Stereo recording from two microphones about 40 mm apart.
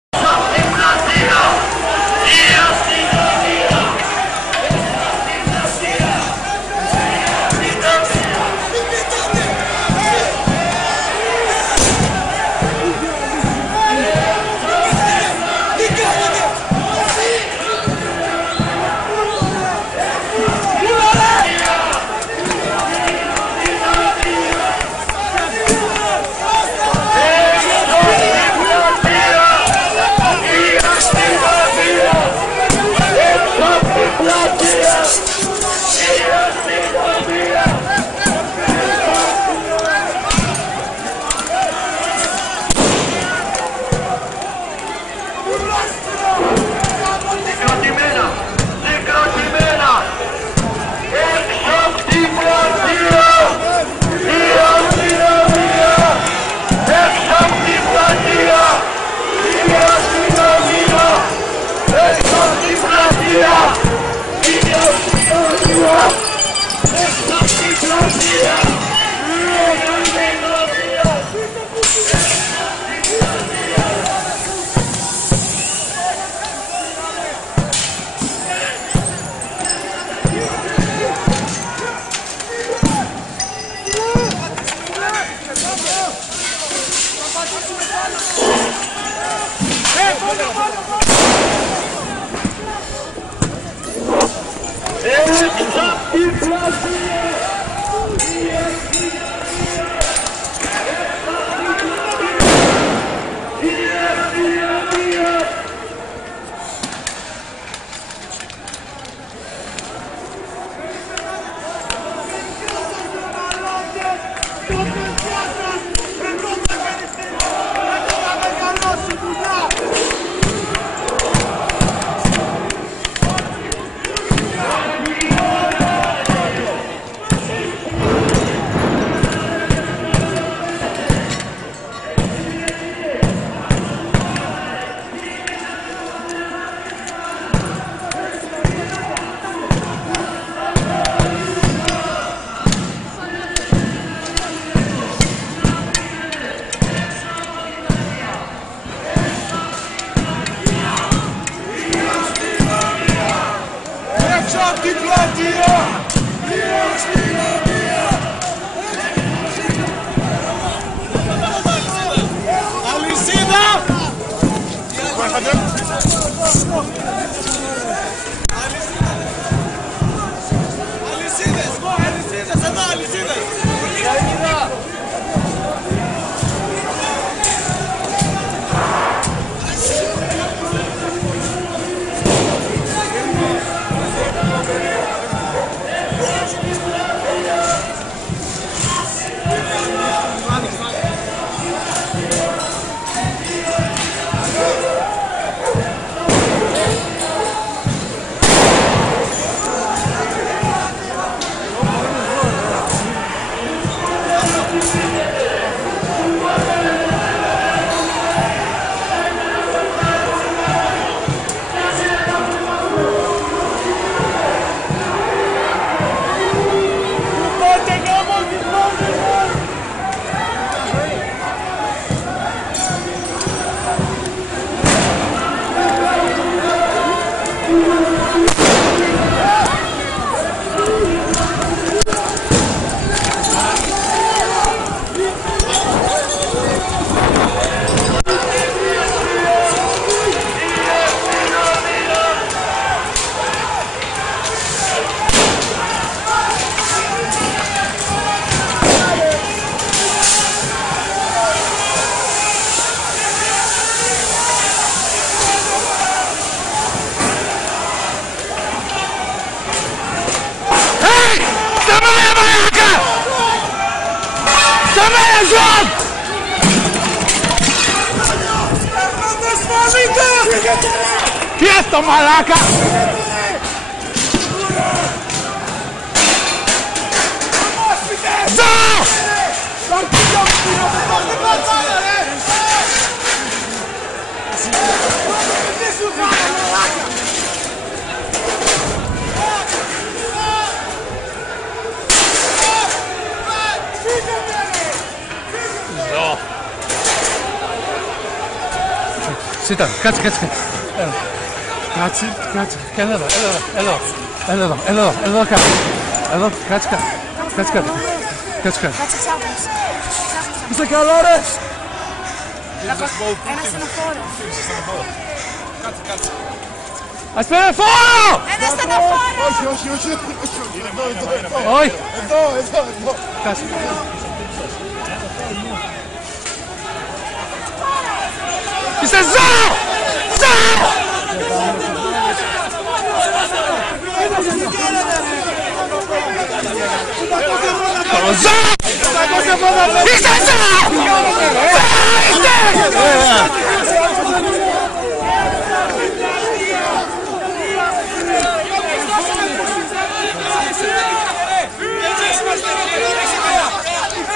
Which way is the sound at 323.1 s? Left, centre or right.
Centre.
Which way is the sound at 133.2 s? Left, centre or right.
Left.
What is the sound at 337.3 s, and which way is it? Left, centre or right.
Chatter, centre.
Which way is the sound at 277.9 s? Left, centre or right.
Centre.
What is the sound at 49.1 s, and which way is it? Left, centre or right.
Music, left.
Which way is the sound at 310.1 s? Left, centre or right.
Centre.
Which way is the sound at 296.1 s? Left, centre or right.
Centre.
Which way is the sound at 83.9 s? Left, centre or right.
Centre.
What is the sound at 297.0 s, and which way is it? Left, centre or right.
Bird, centre.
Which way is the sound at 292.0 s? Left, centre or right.
Centre.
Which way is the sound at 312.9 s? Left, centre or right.
Centre.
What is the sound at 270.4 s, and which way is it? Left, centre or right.
Run, centre.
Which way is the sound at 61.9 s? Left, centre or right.
Centre.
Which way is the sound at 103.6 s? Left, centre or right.
Left.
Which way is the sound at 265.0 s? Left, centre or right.
Centre.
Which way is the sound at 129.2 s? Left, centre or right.
Left.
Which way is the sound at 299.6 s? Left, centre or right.
Centre.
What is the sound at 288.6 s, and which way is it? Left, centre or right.
Music, centre.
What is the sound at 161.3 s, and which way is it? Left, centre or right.
Music, centre.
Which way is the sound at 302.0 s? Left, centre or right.
Centre.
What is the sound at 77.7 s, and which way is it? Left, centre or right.
Music, centre.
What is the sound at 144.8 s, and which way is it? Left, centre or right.
Basketball bounce, centre.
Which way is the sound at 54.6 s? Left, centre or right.
Centre.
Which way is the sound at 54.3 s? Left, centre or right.
Left.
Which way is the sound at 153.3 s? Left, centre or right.
Centre.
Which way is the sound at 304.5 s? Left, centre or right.
Left.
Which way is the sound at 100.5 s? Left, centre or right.
Left.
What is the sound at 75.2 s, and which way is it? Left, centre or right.
Music, right.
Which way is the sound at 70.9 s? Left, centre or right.
Left.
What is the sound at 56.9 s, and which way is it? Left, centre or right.
Run, centre.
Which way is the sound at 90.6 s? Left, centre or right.
Centre.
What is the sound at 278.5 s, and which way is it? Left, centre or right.
Crowd, centre.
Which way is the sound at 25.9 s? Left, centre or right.
Left.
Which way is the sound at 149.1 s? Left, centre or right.
Centre.